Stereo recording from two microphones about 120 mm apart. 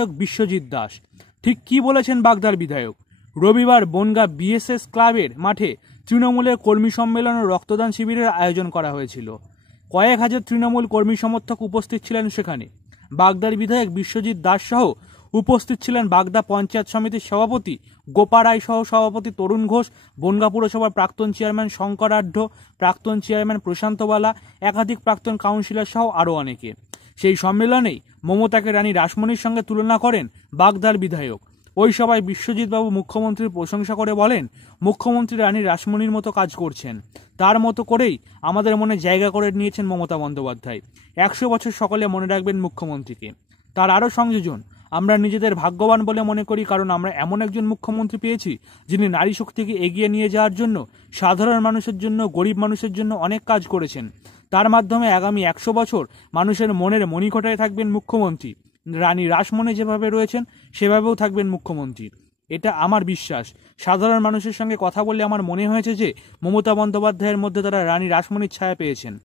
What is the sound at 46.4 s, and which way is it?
A man's voice, 45° left (ahead or behind).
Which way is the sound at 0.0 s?
45° left (ahead or behind).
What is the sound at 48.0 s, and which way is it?
A man's voice, 50° left (ahead or behind).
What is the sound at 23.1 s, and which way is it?
Speech, 45° left (ahead or behind).